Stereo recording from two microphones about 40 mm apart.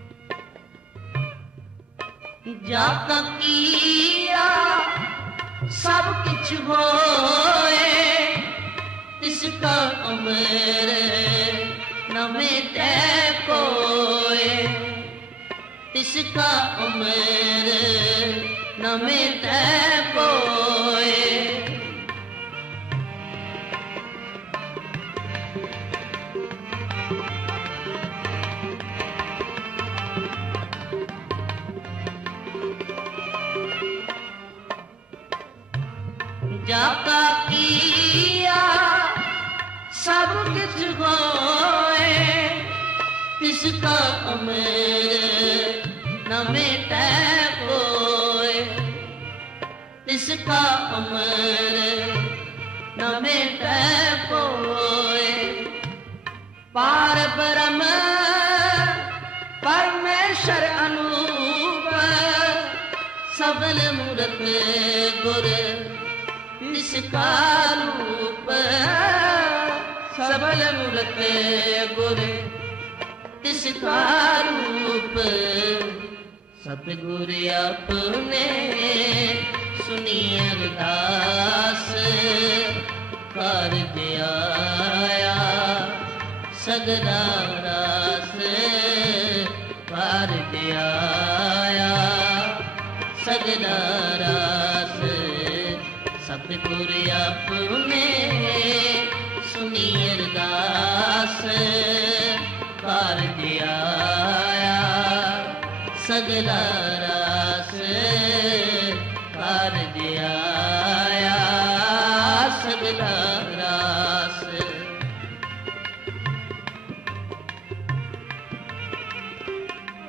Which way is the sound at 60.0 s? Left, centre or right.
Right.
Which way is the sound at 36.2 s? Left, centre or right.
Right.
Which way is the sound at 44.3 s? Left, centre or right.
Right.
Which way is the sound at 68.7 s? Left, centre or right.
Right.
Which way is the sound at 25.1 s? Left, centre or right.
Right.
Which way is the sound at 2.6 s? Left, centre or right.
Right.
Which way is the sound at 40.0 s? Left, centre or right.
Right.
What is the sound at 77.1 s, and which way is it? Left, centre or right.
Music, right.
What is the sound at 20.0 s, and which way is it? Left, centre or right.
Music, right.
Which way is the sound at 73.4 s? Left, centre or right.
Right.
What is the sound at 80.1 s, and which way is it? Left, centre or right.
Music, right.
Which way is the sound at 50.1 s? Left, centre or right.
Right.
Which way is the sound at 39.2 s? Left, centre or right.
Right.